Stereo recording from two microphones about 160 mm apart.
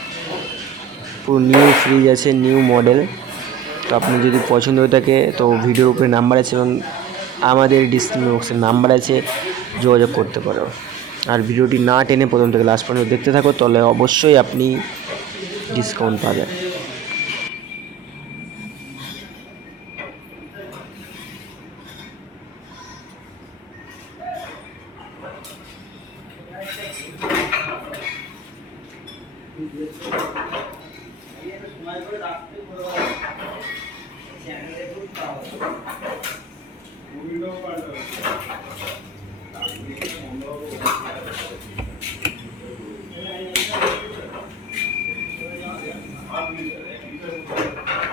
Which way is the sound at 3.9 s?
35° right (ahead or behind).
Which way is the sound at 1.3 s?
30° right (ahead or behind).